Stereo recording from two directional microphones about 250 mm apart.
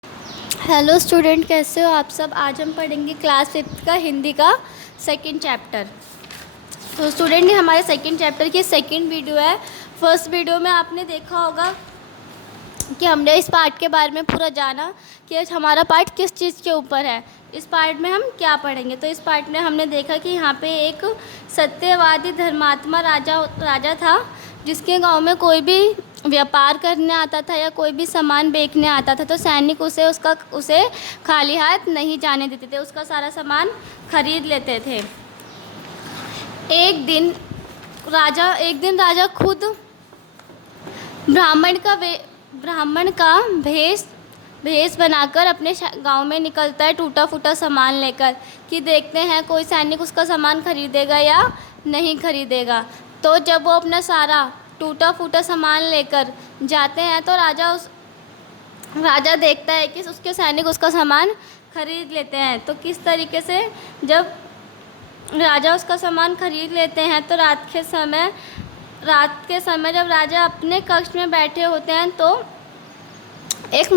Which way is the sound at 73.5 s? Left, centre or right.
Left.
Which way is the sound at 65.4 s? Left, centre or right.
Left.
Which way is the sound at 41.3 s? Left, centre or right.
Left.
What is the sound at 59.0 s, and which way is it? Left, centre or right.
A woman's voice, left.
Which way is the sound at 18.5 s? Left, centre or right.
Left.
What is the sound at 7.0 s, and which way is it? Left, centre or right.
A woman's voice, left.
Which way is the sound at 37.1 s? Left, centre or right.
Left.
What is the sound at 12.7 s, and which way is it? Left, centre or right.
A woman's voice, left.